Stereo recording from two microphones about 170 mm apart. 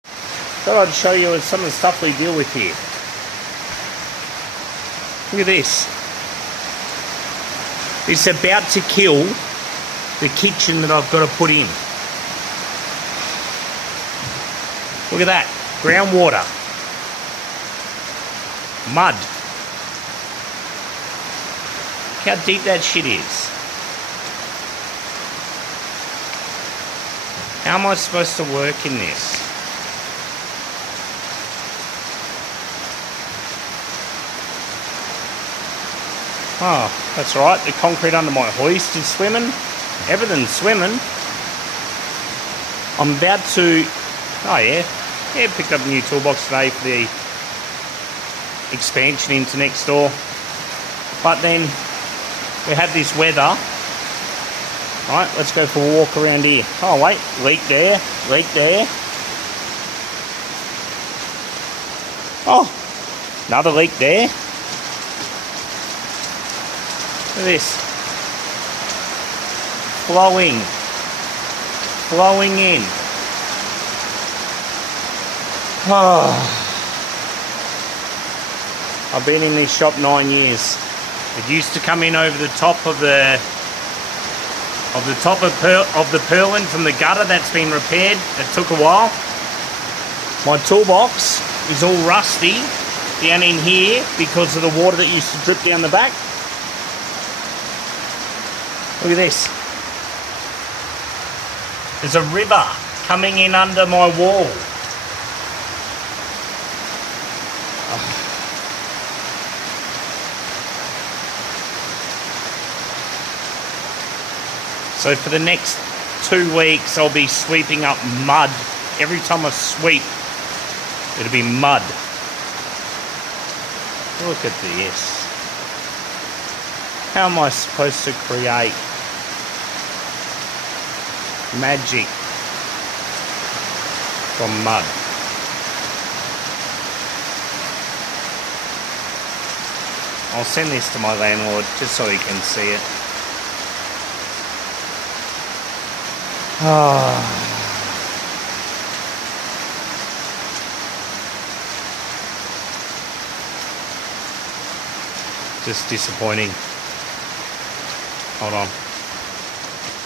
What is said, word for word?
Thought I'd show you some of the stuff we deal with here. Look at this. It's about to kill the kitchen that I've got to put in. Look at that. Groundwater. Mud. Look how deep that shit is. How am I supposed to work in this? Oh, that's right. The concrete under my hoist is swimming. Everything's swimming. I'm about to... Oh, yeah. Yeah, picked up a new toolbox today for the expansion into next door. But then we have this weather. Right, let's go for a walk around here. Oh, wait. Leak there. Leak there. Oh, another leak there. Look at this. Flowing. Flowing in. Oh. I've been in this shop nine years. It used to come in over the top of the of the top of, per, of the purlin from the gutter that's been repaired. It took a while. My toolbox is all rusty down in here because of the water that used to drip down the back. Look at this. There's a river coming in under my wall. Oh. So for the next two weeks, I'll be sweeping up mud. Every time I sweep, it'll be mud. Look at this. How am I supposed to create magic from mud? I'll send this to my landlord just so he can see it. Oh. Just disappointing. Hold on.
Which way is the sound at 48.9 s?
15° right (ahead or behind).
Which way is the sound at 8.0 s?
15° right (ahead or behind).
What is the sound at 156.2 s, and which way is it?
Speech, 5° right (ahead or behind).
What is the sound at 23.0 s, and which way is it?
Speech, 10° right (ahead or behind).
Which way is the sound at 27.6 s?
5° right (ahead or behind).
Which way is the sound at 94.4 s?
15° right (ahead or behind).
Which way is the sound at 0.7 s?
25° right (ahead or behind).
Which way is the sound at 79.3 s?
20° right (ahead or behind).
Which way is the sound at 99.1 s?
15° right (ahead or behind).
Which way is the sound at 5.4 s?
15° right (ahead or behind).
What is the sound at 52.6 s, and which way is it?
Speech, 15° right (ahead or behind).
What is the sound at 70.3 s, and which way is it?
Speech, 15° right (ahead or behind).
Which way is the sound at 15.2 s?
10° right (ahead or behind).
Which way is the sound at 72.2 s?
15° right (ahead or behind).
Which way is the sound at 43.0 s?
20° right (ahead or behind).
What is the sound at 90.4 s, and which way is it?
Speech, 20° right (ahead or behind).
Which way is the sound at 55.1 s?
20° right (ahead or behind).